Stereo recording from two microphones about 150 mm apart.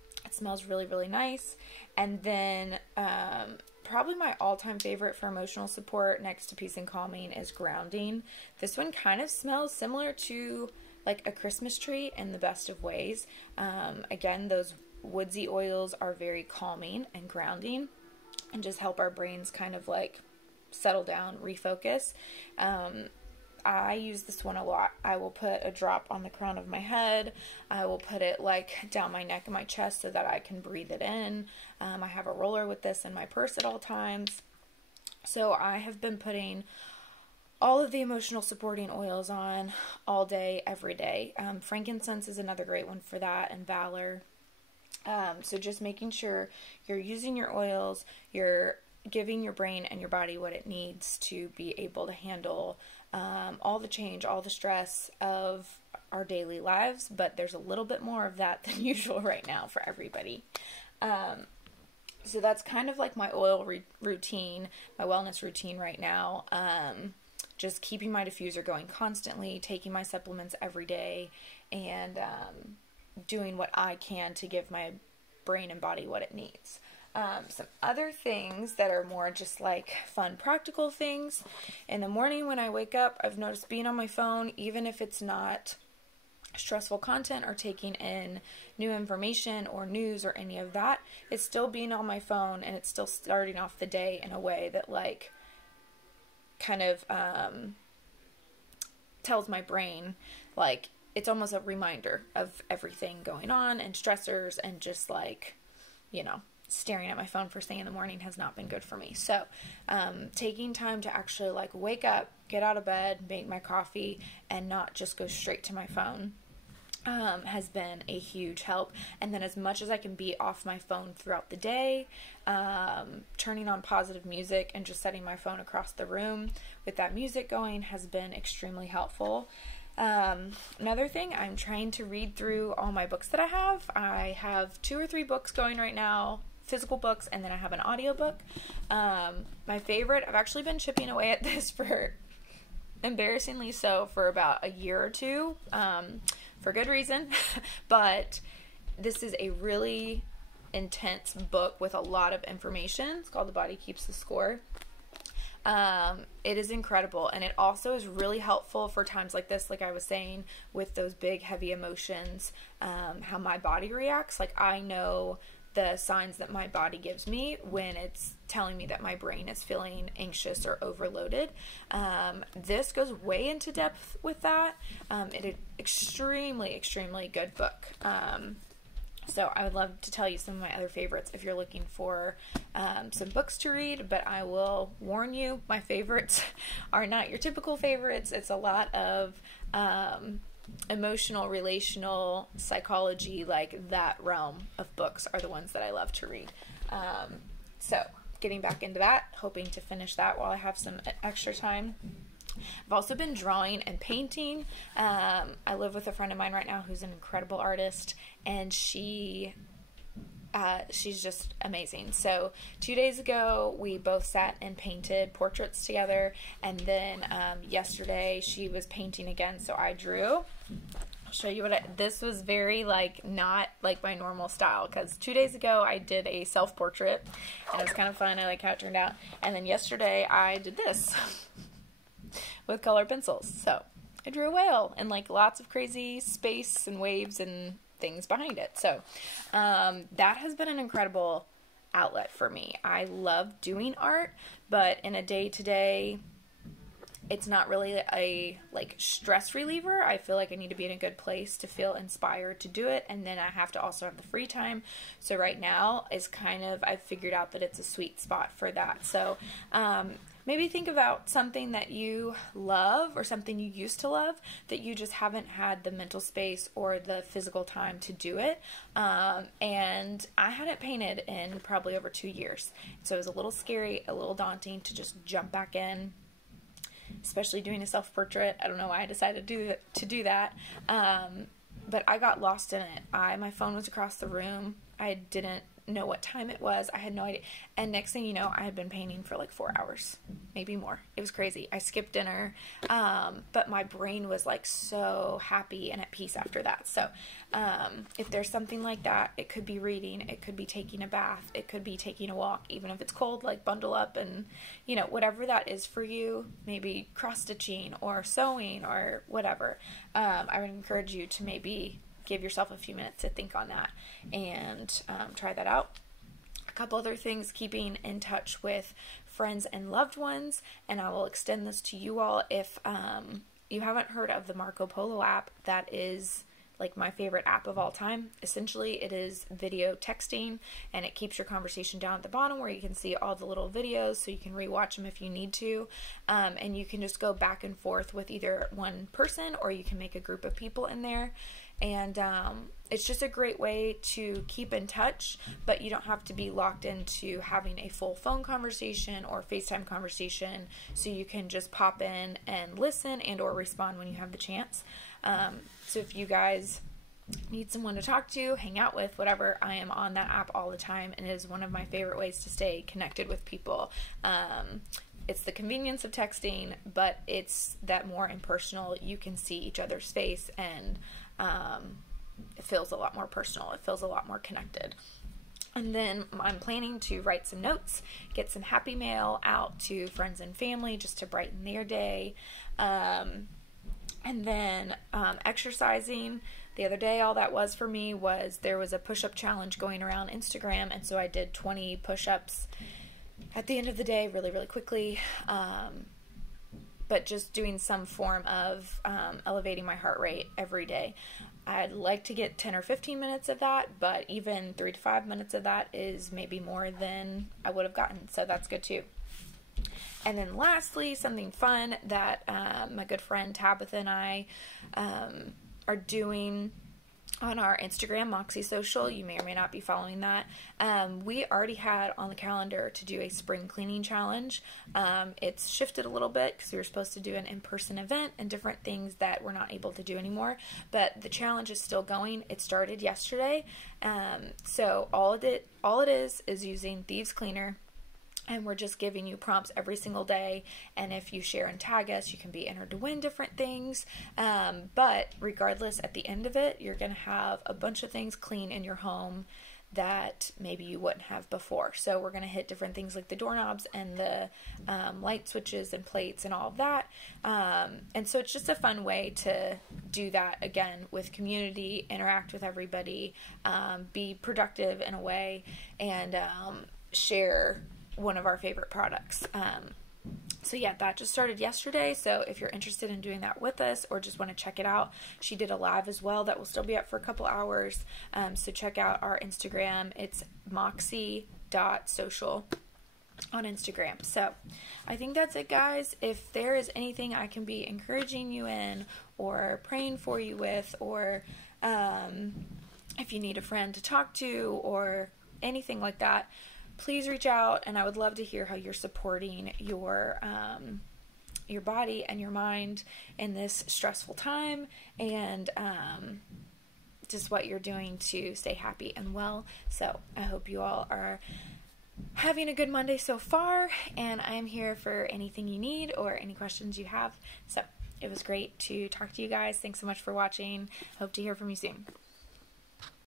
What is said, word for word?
It smells really, really nice. And then um, probably my all-time favorite for emotional support next to Peace and Calming is Grounding. This one kind of smells similar to like a Christmas tree in the best of ways. Um, again, those woodsy oils are very calming and grounding and just help our brains kind of like settle down, refocus. Um, I use this one a lot. I will put a drop on the crown of my head. I will put it like down my neck and my chest so that I can breathe it in. Um, I have a roller with this in my purse at all times. So I have been putting all of the emotional supporting oils on all day, every day. Um, frankincense is another great one for that, and Valor. Um, so just making sure you're using your oils, you're giving your brain and your body what it needs to be able to handle um, all the change, all the stress of our daily lives, but there's a little bit more of that than usual right now for everybody. Um, so that's kind of like my oil re routine, my wellness routine right now. Um, just keeping my diffuser going constantly, taking my supplements every day, and um, doing what I can to give my brain and body what it needs. Um, some other things that are more just like fun, practical things. In the morning when I wake up, I've noticed being on my phone, even if it's not stressful content or taking in new information or news or any of that, it's still being on my phone, and it's still starting off the day in a way that like kind of um, tells my brain, like, it's almost a reminder of everything going on and stressors, and just like, you know, staring at my phone first thing in the morning has not been good for me. So um, taking time to actually like wake up, get out of bed, make my coffee, and not just go straight to my phone um, has been a huge help. And then as much as I can be off my phone throughout the day, um, turning on positive music and just setting my phone across the room with that music going has been extremely helpful. Um, another thing, I'm trying to read through all my books that I have. I have two or three books going right now, physical books, and then I have an audiobook. Um, my favorite, I've actually been chipping away at this for, embarrassingly so, for about a year or two, um, for good reason, but this is a really intense book with a lot of information. It's called The Body Keeps the Score. Um, it is incredible, and it also is really helpful for times like this, like I was saying, with those big heavy emotions, um, how my body reacts. Like, I know the signs that my body gives me when it's telling me that my brain is feeling anxious or overloaded. Um, this goes way into depth with that. Um, it is extremely, extremely good book. Um, So I would love to tell you some of my other favorites if you're looking for um, some books to read, but I will warn you, my favorites are not your typical favorites. It's a lot of um, emotional, relational, psychology, like that realm of books are the ones that I love to read. Um, so getting back into that, hoping to finish that while I have some extra time. I've also been drawing and painting. Um, I live with a friend of mine right now who's an incredible artist, and she uh, she's just amazing. So two days ago, we both sat and painted portraits together, and then um, yesterday she was painting again, so I drew. I'll show you what I, this was very like not like my normal style, because two days ago I did a self-portrait, and it was kind of fun. I like how it turned out. And then yesterday I did this with color pencils. So I drew a whale and like lots of crazy space and waves and things behind it. So um, that has been an incredible outlet for me. I love doing art, but in a day-to-day, it's not really a like stress reliever. I feel like I need to be in a good place to feel inspired to do it, and then I have to also have the free time. So right now is kind of, I've figured out that it's a sweet spot for that. So um, maybe think about something that you love or something you used to love that you just haven't had the mental space or the physical time to do it. Um, and I hadn't painted in probably over two years. So it was a little scary, a little daunting to just jump back in especially doing a self-portrait. I don't know why I decided to do that, to do that. Um, but I got lost in it. I, my phone was across the room. I didn't know what time it was. I had no idea. And next thing you know, I had been painting for like four hours, maybe more. It was crazy. I skipped dinner. Um, but my brain was like so happy and at peace after that. So, um, if there's something like that, it could be reading, it could be taking a bath, it could be taking a walk, even if it's cold, like bundle up and, you know, whatever that is for you, maybe cross-stitching or sewing or whatever. Um, I would encourage you to maybe give yourself a few minutes to think on that and um, try that out. A couple other things, keeping in touch with friends and loved ones, and I will extend this to you all. If um, you haven't heard of the Marco Polo app, that is like my favorite app of all time. Essentially, it is video texting, and it keeps your conversation down at the bottom where you can see all the little videos, so you can rewatch them if you need to, um, and you can just go back and forth with either one person, or you can make a group of people in there. And um, it's just a great way to keep in touch, but you don't have to be locked into having a full phone conversation or FaceTime conversation, so you can just pop in and listen and or respond when you have the chance. Um, so if you guys need someone to talk to, hang out with, whatever, I am on that app all the time, and it is one of my favorite ways to stay connected with people. Um, It's the convenience of texting, but it's that more impersonal. You can see each other's face, and um, it feels a lot more personal. It feels a lot more connected. And then I'm planning to write some notes, get some happy mail out to friends and family just to brighten their day. Um, and then um, exercising. The other day, all that was for me was there was a push-up challenge going around Instagram, and so I did twenty push-ups at the end of the day, really, really quickly, um, but just doing some form of um, elevating my heart rate every day. I'd like to get ten or fifteen minutes of that, but even three to five minutes of that is maybe more than I would have gotten, so that's good too. And then lastly, something fun that um, my good friend Tabitha and I um, are doing on our Instagram, Moxie Social. You may or may not be following that. Um, we already had on the calendar to do a spring cleaning challenge. Um, it's shifted a little bit because we were supposed to do an in-person event and different things that we're not able to do anymore, but the challenge is still going. It started yesterday. Um, so all of it, all it is is using Thieves Cleaner, and we're just giving you prompts every single day, and if you share and tag us, you can be entered to win different things. Um, but regardless, at the end of it, you're going to have a bunch of things clean in your home that maybe you wouldn't have before. So we're going to hit different things like the doorknobs and the um, light switches and plates and all of that. Um, and so it's just a fun way to do that again with community, interact with everybody, um, be productive in a way, and um, share one of our favorite products. Um, so yeah, that just started yesterday. So if you're interested in doing that with us or just want to check it out, she did a live as well that will still be up for a couple hours. Um, so check out our Instagram. It's moxie dot social on Instagram. So I think that's it, guys. If there is anything I can be encouraging you in or praying for you with, or um, if you need a friend to talk to or anything like that, please reach out, and I would love to hear how you're supporting your um, your body and your mind in this stressful time, and um, just what you're doing to stay happy and well. So I hope you all are having a good Monday so far, and I am here for anything you need or any questions you have. So it was great to talk to you guys. Thanks so much for watching. Hope to hear from you soon.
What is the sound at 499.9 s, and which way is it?
Speech, 40° left (ahead or behind).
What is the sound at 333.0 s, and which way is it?
Speech, 50° left (ahead or behind).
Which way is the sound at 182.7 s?
50° left (ahead or behind).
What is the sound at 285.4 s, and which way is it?
Speech, 55° left (ahead or behind).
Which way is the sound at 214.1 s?
50° left (ahead or behind).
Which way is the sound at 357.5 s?
55° left (ahead or behind).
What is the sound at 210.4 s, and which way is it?
A woman's voice, 50° left (ahead or behind).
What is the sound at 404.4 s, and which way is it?
Speech, 50° left (ahead or behind).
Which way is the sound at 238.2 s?
55° left (ahead or behind).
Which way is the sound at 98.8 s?
50° left (ahead or behind).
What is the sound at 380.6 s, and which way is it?
Speech, 55° left (ahead or behind).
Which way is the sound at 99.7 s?
50° left (ahead or behind).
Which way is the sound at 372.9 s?
45° left (ahead or behind).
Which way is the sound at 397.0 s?
50° left (ahead or behind).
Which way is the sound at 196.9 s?
55° left (ahead or behind).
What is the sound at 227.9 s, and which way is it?
Speech, 50° left (ahead or behind).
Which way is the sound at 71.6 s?
55° left (ahead or behind).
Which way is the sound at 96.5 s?
50° left (ahead or behind).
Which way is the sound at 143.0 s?
55° left (ahead or behind).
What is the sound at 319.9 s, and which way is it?
Speech, 50° left (ahead or behind).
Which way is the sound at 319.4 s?
35° left (ahead or behind).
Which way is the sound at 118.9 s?
50° left (ahead or behind).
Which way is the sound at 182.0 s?
40° left (ahead or behind).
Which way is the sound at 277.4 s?
50° left (ahead or behind).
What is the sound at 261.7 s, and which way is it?
Speech, 55° left (ahead or behind).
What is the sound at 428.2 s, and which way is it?
A woman's voice, 50° left (ahead or behind).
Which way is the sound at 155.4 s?
55° left (ahead or behind).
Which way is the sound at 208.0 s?
55° left (ahead or behind).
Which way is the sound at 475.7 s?
50° left (ahead or behind).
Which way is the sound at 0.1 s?
50° left (ahead or behind).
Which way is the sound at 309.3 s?
50° left (ahead or behind).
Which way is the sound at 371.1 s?
45° left (ahead or behind).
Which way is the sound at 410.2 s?
45° left (ahead or behind).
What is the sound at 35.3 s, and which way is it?
Speech, 50° left (ahead or behind).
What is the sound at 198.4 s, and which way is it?
A woman's voice, 50° left (ahead or behind).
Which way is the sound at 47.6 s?
50° left (ahead or behind).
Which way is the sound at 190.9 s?
55° left (ahead or behind).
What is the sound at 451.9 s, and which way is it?
A woman's voice, 50° left (ahead or behind).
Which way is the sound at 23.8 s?
50° left (ahead or behind).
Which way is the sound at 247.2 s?
50° left (ahead or behind).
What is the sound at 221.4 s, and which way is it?
Speech, 50° left (ahead or behind).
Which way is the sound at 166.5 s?
45° left (ahead or behind).